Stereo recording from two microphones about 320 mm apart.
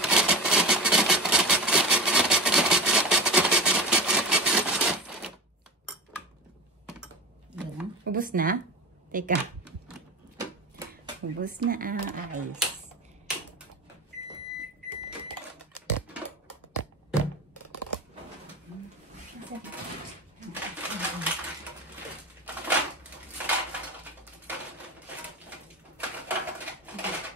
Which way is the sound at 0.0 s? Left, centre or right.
Centre.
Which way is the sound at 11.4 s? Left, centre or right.
Right.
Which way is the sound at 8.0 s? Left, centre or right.
Right.